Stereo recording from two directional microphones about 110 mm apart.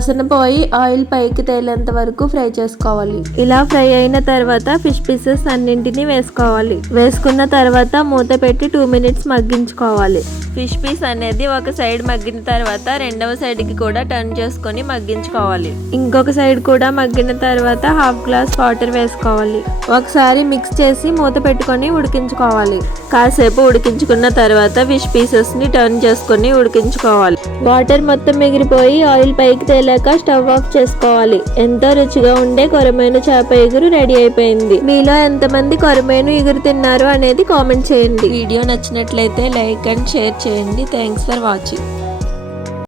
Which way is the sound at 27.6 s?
55° left (ahead or behind).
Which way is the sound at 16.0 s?
5° left (ahead or behind).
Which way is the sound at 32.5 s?
70° left (ahead or behind).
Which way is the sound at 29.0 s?
70° left (ahead or behind).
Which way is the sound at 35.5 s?
25° right (ahead or behind).